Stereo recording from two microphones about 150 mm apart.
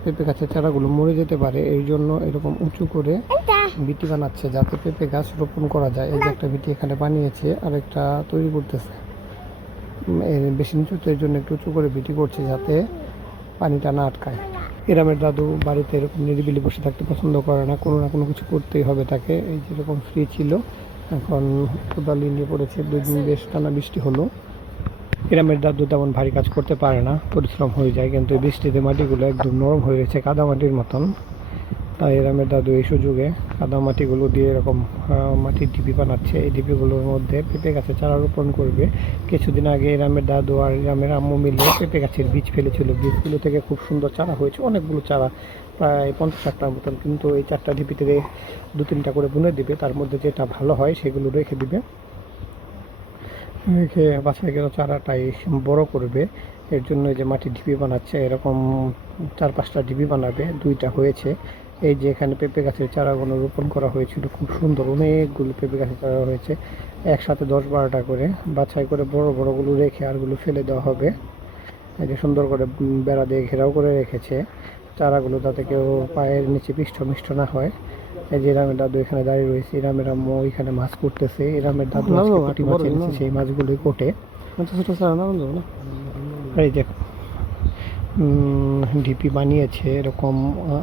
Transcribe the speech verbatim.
পেঁপে গাছের চারাগুলো মরে যেতে পারে, এই জন্য এরকম উঁচু করে ভিটি বানাচ্ছে যাতে পেঁপে গাছ রোপণ করা যায়। এই যে একটা ভিটি এখানে বানিয়েছে আর একটা তৈরি করতেছে, বেশি নিচুতে এর জন্য একটু উঁচু করে ভিটি করছে যাতে পানিটা না আটকায়। এরামের দাদু বাড়িতে এরকম নিরিবিলি বসে থাকতে পছন্দ করে না, কোনো না কোনো কিছু করতেই হবে তাকে। এই যেরকম ফ্রি ছিল, এখন কোদালি নিয়ে পড়েছে, দুই দিন বেশ টানা বৃষ্টি হলো। এরামের দাদু তেমন ভারী কাজ করতে পারে না, পরিশ্রম হয়ে যায়, কিন্তু বৃষ্টিতে মাটিগুলো একদম নরম হয়ে গেছে কাদামাটির মতন। তাই এরামের দাদু এই সুযোগে কাদামাটিগুলো দিয়ে এরকম মাটির ঢিপি বানাচ্ছে। এই ঢিপিগুলোর মধ্যে পেঁপে গাছের চারা রোপণ করবে। কিছুদিন আগে এরামের দাদু আর এরামের আম্মু মিলে পেঁপে গাছের বীজ ফেলেছিল, বীজগুলো থেকে খুব সুন্দর চারা হয়েছে, অনেকগুলো চারা, প্রায় পঞ্চাশ ষাটটার মতন। কিন্তু এই চারটা ঢিপিতে দু তিনটা করে বুনে দিবে, তার মধ্যে যেটা ভালো হয় সেগুলো রেখে দিবে, রেখে বাছাই করে চারাটাই বড় করবে। এর জন্য যে মাটির ঢিপি বানাচ্ছে, এরকম চার পাঁচটা ঢিপি বানাবে, দুইটা হয়েছে। এই যে এখানে পেঁপে গাছের চারাগুলো রোপণ করা হয়েছিল, খুব সুন্দর অনেকগুলো পেঁপে গাছের চারা হয়েছে, একসাথে দশ বারোটা করে বাছাই করে বড় বড়গুলো রেখে আরগুলো ফেলে দেওয়া হবে। এই যে সুন্দর করে বেড়া দিয়ে ঘেরাও করে রেখেছে চারাগুলো, যাতে কেউ পায়ের নিচে পিষ্ট মিষ্ট না হয়। এই যে এরামের দাদু এখানে দাঁড়িয়ে রয়েছে, এরামের আম্মু ওইখানে মাছ করতেছে। এরামের দাদু পুঁটি মাছ এনেছে, সেই মাছগুলোই কোটে। এই যে ঢিপি বানিয়েছে এরকম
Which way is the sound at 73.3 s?
60° right (ahead or behind).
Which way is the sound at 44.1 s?
35° right (ahead or behind).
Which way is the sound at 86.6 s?
55° right (ahead or behind).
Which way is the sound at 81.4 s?
50° right (ahead or behind).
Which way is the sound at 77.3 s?
35° right (ahead or behind).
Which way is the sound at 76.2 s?
60° right (ahead or behind).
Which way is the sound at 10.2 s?
20° right (ahead or behind).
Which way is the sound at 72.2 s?
40° right (ahead or behind).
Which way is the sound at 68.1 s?
45° right (ahead or behind).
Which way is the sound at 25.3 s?
40° right (ahead or behind).